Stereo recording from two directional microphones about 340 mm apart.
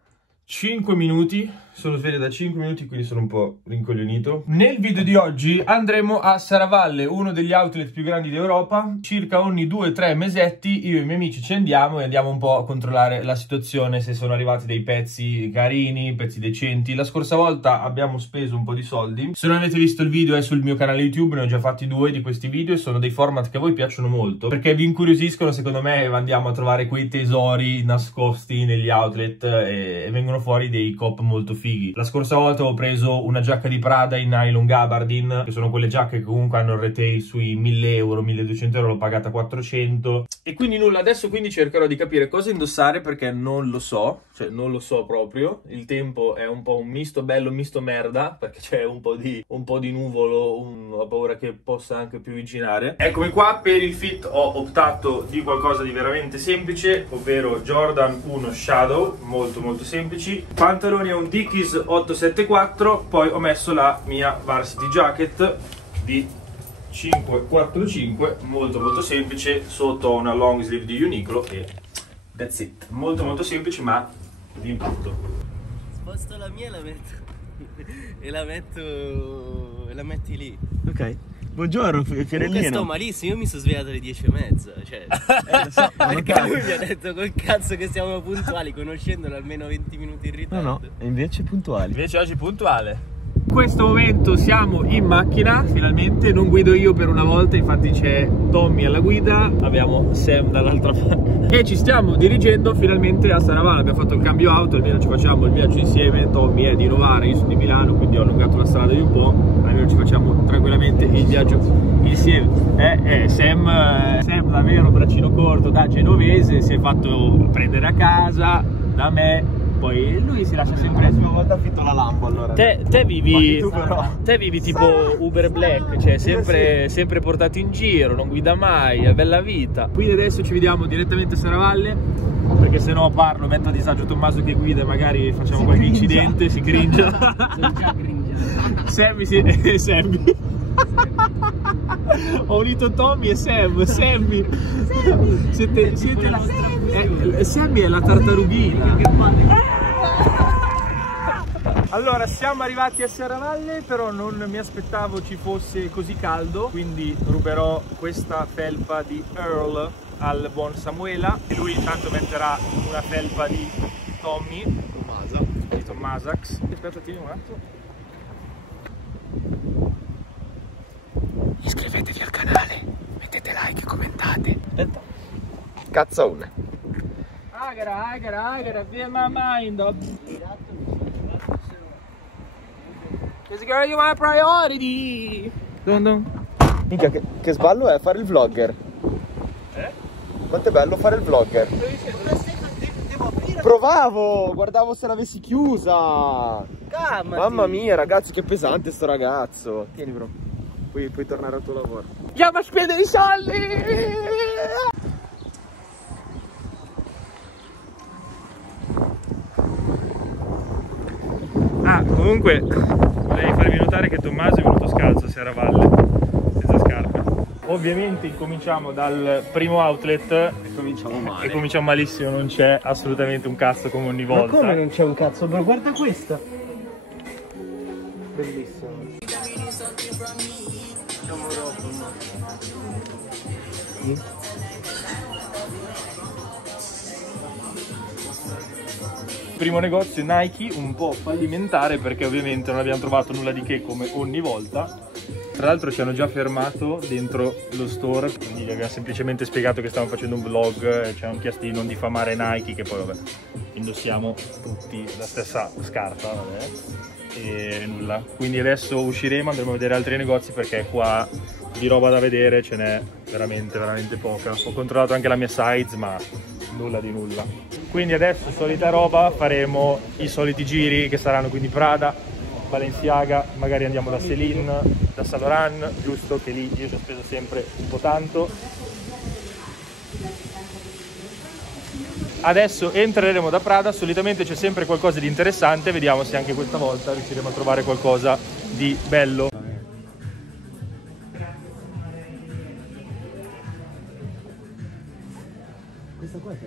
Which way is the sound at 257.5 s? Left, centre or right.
Centre.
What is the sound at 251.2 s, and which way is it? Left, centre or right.
Speech, centre.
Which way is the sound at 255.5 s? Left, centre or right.
Centre.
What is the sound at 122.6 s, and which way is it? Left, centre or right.
Speech, left.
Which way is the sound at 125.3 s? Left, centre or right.
Left.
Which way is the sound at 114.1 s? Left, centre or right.
Centre.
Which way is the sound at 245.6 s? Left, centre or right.
Centre.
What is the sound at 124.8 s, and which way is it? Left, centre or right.
Speech, centre.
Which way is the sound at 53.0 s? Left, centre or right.
Centre.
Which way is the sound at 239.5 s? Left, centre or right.
Centre.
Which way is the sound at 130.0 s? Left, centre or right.
Centre.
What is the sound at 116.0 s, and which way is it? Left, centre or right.
Speech, centre.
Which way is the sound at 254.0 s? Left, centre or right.
Centre.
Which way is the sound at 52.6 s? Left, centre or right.
Centre.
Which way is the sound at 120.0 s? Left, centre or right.
Centre.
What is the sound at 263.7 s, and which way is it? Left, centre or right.
Speech, centre.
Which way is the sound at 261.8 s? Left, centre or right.
Left.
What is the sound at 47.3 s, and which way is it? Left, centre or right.
Speech, centre.